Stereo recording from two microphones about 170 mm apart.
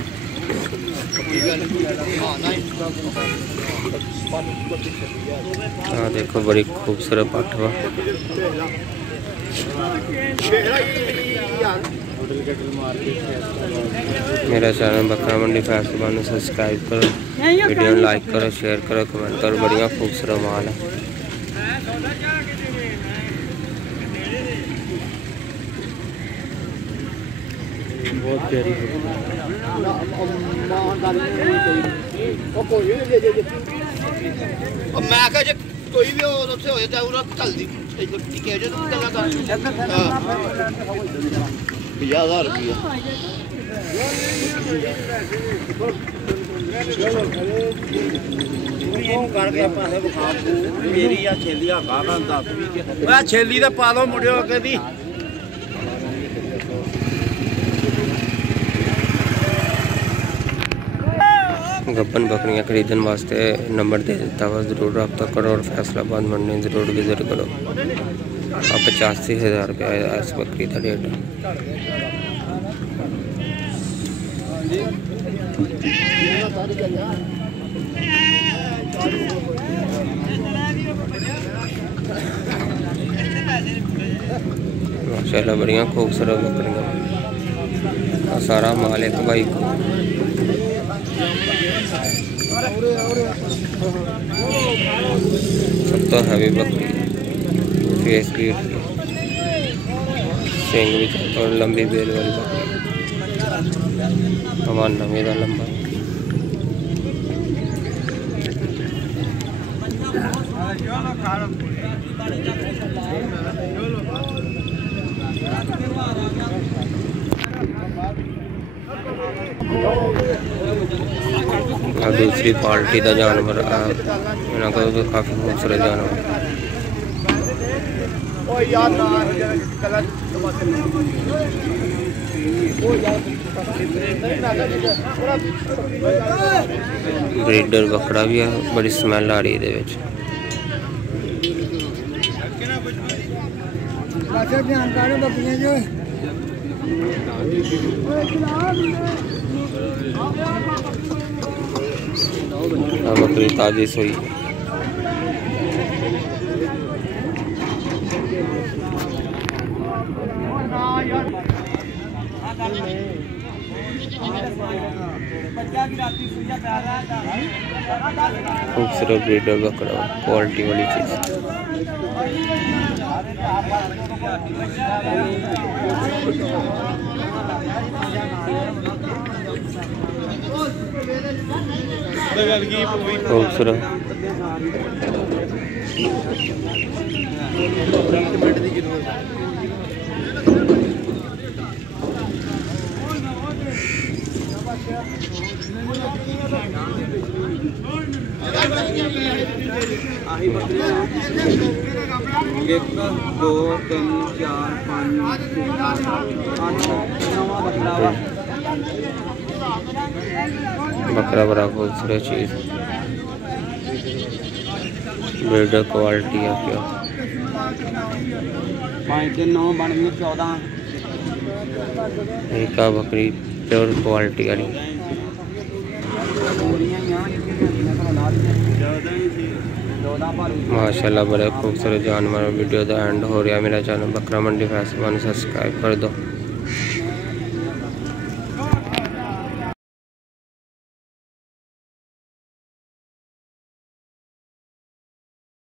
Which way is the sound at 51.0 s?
70° left (ahead or behind).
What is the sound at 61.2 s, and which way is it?
Boat, 90° left.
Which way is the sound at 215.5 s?
Centre (ahead or behind).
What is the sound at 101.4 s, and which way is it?
Speech, 5° left (ahead or behind).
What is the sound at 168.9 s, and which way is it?
Speech, 5° left (ahead or behind).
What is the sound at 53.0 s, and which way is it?
A man's voice, 60° left (ahead or behind).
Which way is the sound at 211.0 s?
5° left (ahead or behind).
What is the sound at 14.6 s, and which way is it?
Speech, 5° left (ahead or behind).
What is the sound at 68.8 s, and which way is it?
Speech, 5° left (ahead or behind).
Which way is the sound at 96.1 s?
5° left (ahead or behind).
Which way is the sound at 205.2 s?
5° left (ahead or behind).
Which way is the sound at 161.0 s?
25° right (ahead or behind).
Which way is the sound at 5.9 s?
5° left (ahead or behind).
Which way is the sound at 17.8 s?
15° left (ahead or behind).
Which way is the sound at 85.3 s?
5° left (ahead or behind).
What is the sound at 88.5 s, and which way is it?
Speech, 5° left (ahead or behind).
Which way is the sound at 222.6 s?
10° left (ahead or behind).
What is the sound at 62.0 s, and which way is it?
Speech, 5° left (ahead or behind).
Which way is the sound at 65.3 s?
5° right (ahead or behind).